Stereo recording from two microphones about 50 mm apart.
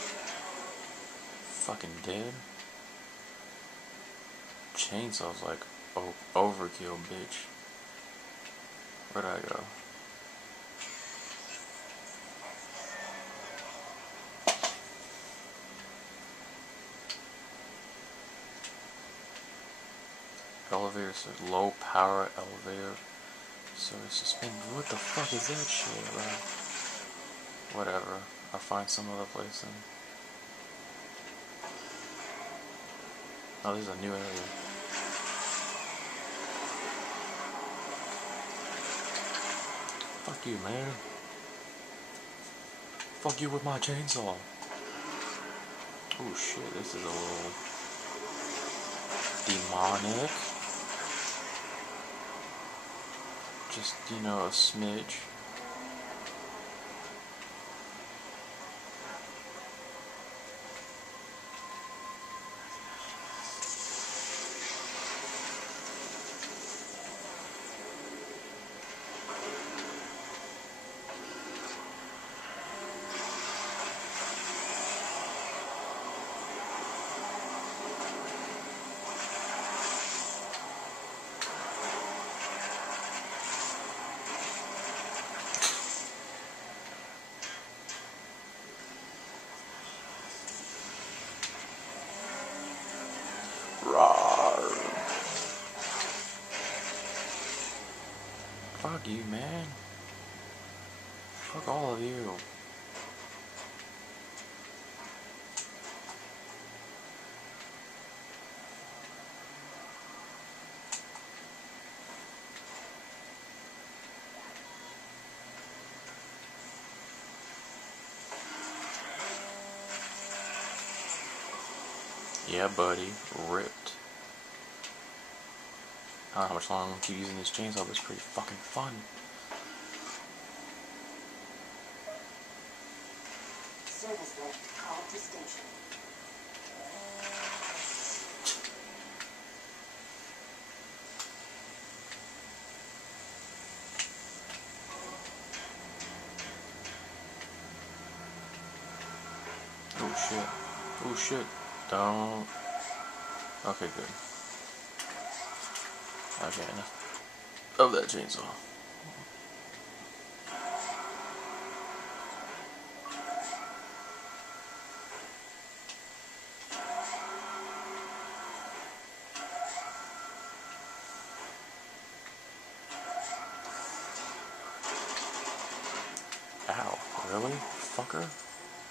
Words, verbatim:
Fucking dead. Chainsaw's like oh, overkill, bitch. Where'd I go? Elevator says low power elevator. So it's suspended. What the fuck is that shit, bro? Whatever. I'll find some other place then. Oh, this is a new area. Fuck you, man. Fuck you with my chainsaw. Oh shit, this is a little demonic. Just, you know, a smidge. Fuck you, man. Fuck all of you. Yeah, buddy. Ripped. I don't know how much longer I'm gonna keep using this chainsaw, but it's pretty fucking fun. Service lift called to station. Oh shit. Oh shit. Don't. Okay, good. Okay, enough of that chainsaw. Ow, really? Fucker?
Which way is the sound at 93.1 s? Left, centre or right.
Centre.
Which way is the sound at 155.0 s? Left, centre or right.
Centre.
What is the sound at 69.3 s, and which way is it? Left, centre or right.
Printer, centre.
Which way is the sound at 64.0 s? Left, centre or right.
Centre.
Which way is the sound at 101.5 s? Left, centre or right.
Centre.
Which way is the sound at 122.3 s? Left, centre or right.
Centre.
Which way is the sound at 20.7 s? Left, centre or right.
Centre.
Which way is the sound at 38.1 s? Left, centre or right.
Centre.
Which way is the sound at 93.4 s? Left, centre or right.
Centre.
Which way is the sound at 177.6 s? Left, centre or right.
Centre.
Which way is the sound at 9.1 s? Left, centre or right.
Centre.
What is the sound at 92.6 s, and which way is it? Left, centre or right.
Vehicle, centre.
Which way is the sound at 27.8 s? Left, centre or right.
Centre.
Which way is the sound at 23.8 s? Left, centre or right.
Centre.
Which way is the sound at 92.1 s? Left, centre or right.
Centre.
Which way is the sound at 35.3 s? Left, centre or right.
Centre.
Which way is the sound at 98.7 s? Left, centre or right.
Centre.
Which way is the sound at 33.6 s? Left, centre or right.
Centre.